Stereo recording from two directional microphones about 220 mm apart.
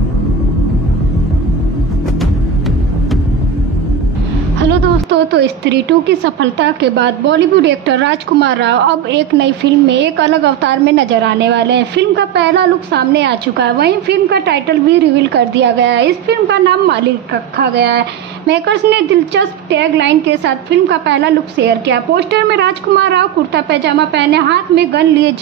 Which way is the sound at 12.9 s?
50° right (ahead or behind).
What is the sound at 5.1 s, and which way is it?
A woman's voice, 50° right (ahead or behind).